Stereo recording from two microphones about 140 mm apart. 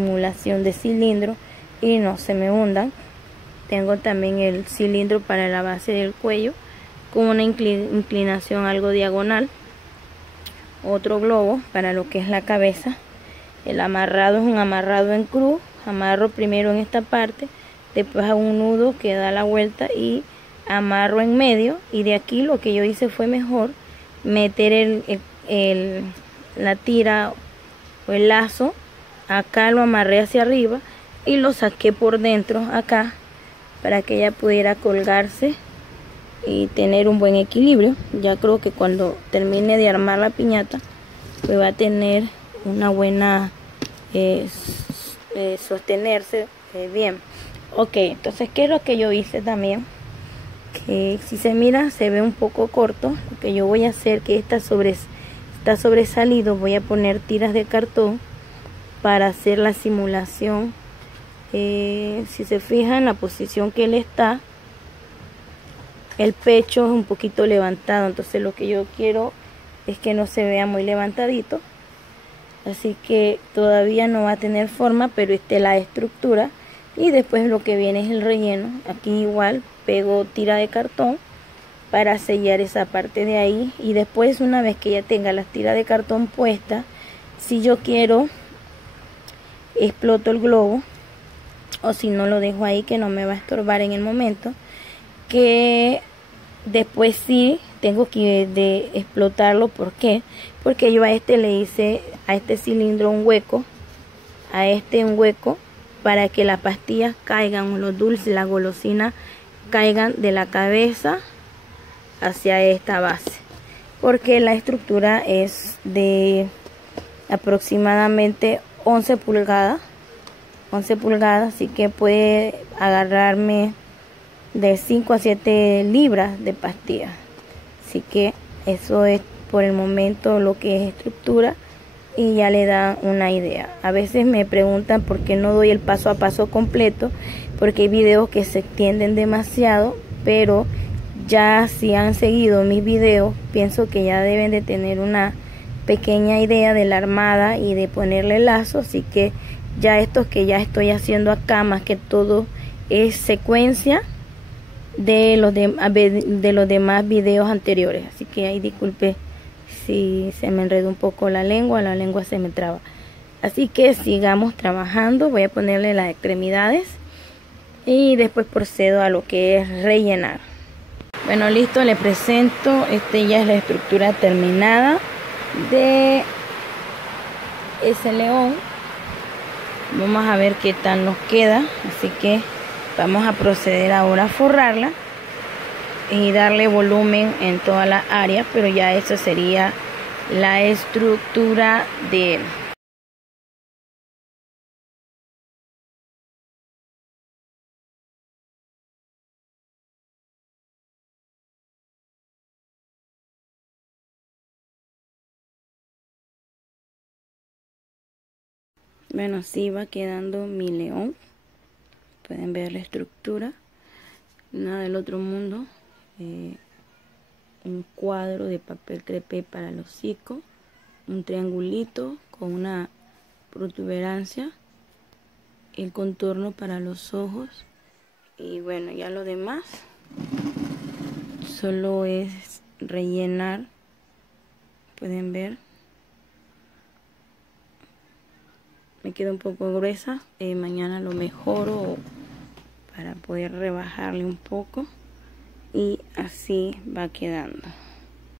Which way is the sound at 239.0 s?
10° left (ahead or behind).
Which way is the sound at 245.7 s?
15° left (ahead or behind).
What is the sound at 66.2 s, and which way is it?
Speech, 5° left (ahead or behind).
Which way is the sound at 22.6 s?
10° left (ahead or behind).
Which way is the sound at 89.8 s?
20° left (ahead or behind).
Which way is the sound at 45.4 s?
30° left (ahead or behind).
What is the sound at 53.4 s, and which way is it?
Speech, 25° left (ahead or behind).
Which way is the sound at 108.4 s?
Centre (ahead or behind).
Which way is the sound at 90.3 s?
15° left (ahead or behind).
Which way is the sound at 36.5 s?
35° left (ahead or behind).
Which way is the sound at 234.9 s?
10° left (ahead or behind).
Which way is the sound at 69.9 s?
15° left (ahead or behind).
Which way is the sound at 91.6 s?
30° left (ahead or behind).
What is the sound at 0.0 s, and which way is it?
A woman's voice, 15° left (ahead or behind).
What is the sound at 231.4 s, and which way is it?
Speech, 25° left (ahead or behind).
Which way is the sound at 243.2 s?
10° left (ahead or behind).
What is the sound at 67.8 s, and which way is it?
Speech, 5° left (ahead or behind).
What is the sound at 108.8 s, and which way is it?
A woman's voice, 15° left (ahead or behind).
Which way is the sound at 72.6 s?
35° left (ahead or behind).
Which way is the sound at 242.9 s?
25° left (ahead or behind).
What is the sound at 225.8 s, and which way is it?
Speech, centre (ahead or behind).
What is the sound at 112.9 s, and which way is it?
Speech, 10° left (ahead or behind).